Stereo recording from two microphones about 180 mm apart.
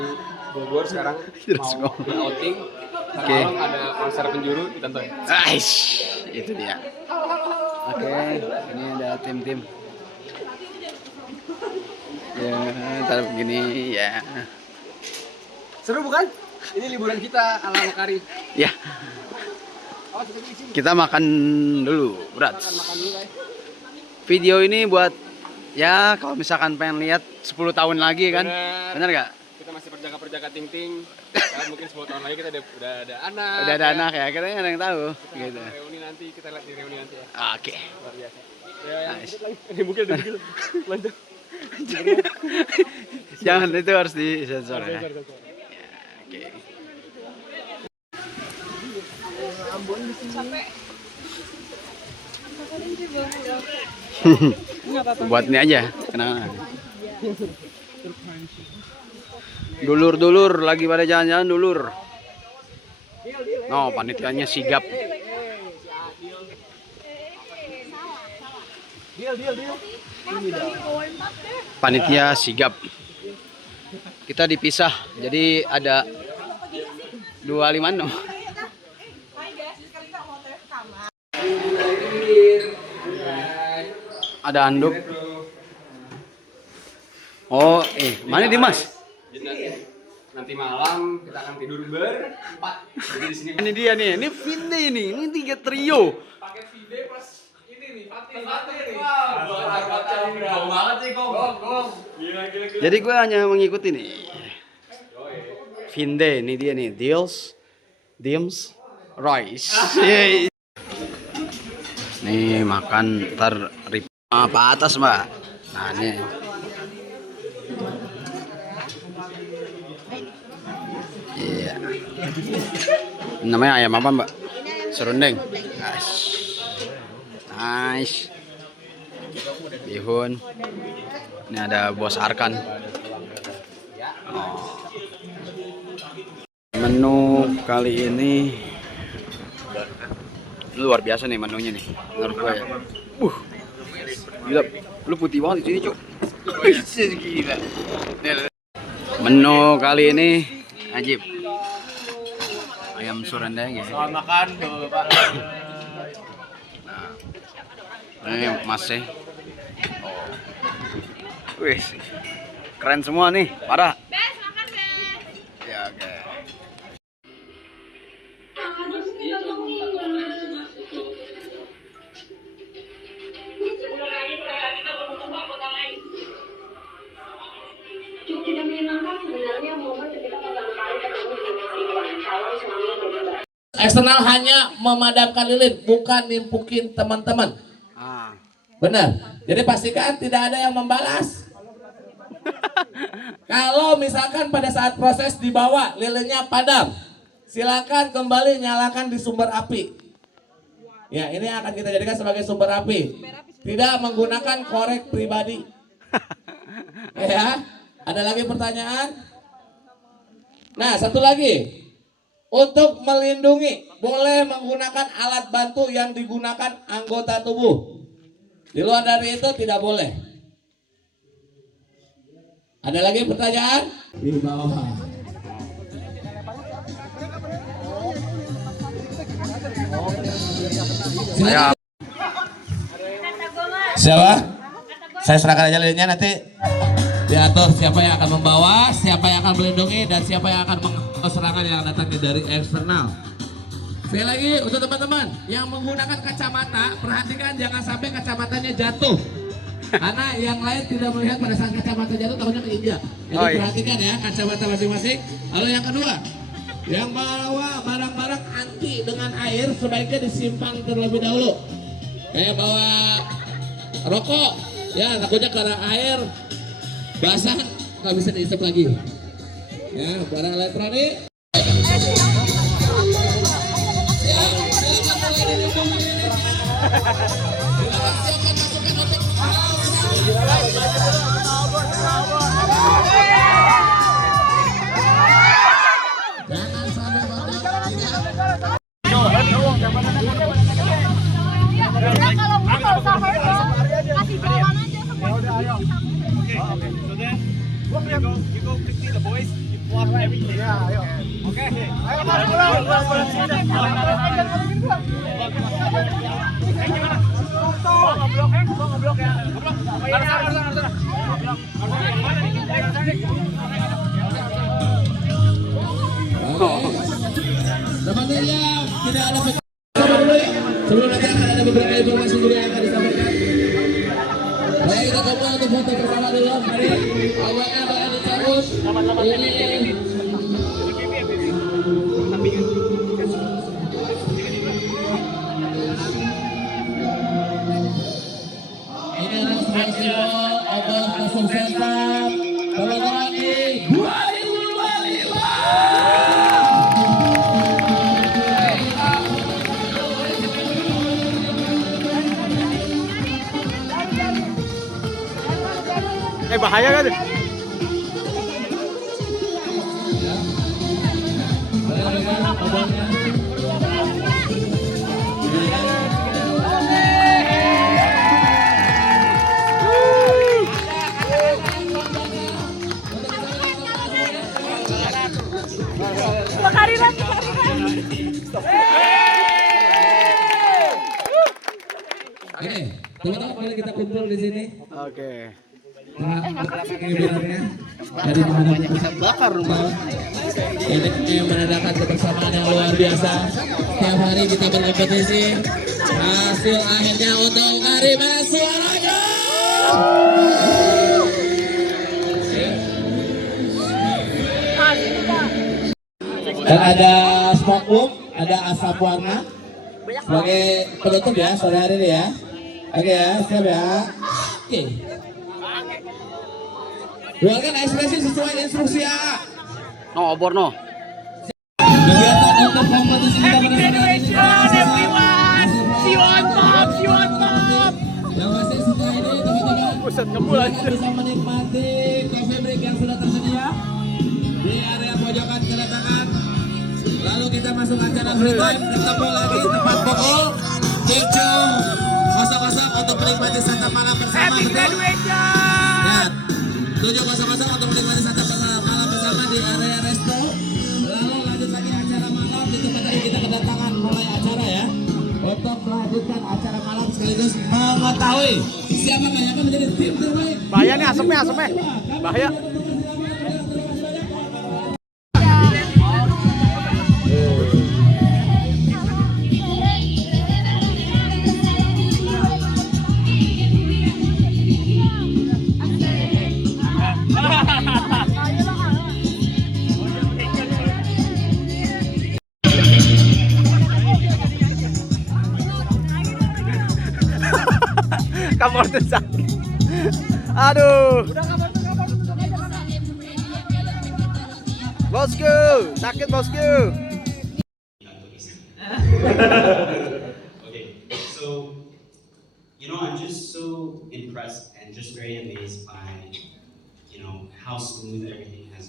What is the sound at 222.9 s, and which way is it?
A man's voice, 30° right (ahead or behind).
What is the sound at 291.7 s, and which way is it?
Vehicle, 30° left (ahead or behind).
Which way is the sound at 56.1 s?
15° left (ahead or behind).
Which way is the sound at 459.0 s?
65° left (ahead or behind).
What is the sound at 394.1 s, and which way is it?
Speech, 60° right (ahead or behind).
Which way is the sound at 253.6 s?
45° right (ahead or behind).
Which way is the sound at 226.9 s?
70° right (ahead or behind).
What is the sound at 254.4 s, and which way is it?
A man's voice, 60° right (ahead or behind).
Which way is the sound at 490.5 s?
10° left (ahead or behind).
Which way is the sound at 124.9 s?
25° right (ahead or behind).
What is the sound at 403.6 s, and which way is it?
Music, 70° right (ahead or behind).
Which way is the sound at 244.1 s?
30° left (ahead or behind).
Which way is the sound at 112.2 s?
Centre (ahead or behind).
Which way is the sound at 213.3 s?
60° right (ahead or behind).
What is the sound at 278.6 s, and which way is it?
Music, 45° right (ahead or behind).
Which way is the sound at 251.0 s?
30° left (ahead or behind).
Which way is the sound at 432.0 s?
55° right (ahead or behind).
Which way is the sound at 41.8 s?
10° right (ahead or behind).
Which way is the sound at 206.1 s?
20° left (ahead or behind).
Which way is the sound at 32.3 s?
20° right (ahead or behind).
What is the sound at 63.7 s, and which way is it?
Speech, centre (ahead or behind).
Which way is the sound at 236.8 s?
35° left (ahead or behind).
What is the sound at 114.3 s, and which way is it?
A man's voice, 45° right (ahead or behind).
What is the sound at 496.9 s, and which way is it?
Music, 30° left (ahead or behind).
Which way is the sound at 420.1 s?
25° right (ahead or behind).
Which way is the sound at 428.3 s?
85° left.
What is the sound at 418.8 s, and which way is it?
A man's voice, 5° right (ahead or behind).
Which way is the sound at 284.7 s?
50° right (ahead or behind).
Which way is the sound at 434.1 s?
50° left (ahead or behind).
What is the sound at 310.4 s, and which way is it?
Speech, 30° right (ahead or behind).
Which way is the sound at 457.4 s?
60° right (ahead or behind).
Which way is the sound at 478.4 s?
15° left (ahead or behind).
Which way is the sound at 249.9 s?
5° right (ahead or behind).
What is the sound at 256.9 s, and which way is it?
Music, 35° right (ahead or behind).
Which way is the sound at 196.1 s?
20° right (ahead or behind).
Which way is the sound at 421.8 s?
70° left (ahead or behind).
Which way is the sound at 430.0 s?
15° left (ahead or behind).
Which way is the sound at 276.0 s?
50° right (ahead or behind).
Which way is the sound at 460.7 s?
10° right (ahead or behind).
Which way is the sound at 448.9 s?
90° left.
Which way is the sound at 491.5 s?
55° right (ahead or behind).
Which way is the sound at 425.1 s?
50° right (ahead or behind).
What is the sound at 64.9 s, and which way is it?
Chatter, 40° left (ahead or behind).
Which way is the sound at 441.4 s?
80° left.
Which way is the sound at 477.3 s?
15° right (ahead or behind).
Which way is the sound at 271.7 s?
30° right (ahead or behind).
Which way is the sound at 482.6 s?
5° left (ahead or behind).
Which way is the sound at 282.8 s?
50° right (ahead or behind).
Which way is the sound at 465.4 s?
30° right (ahead or behind).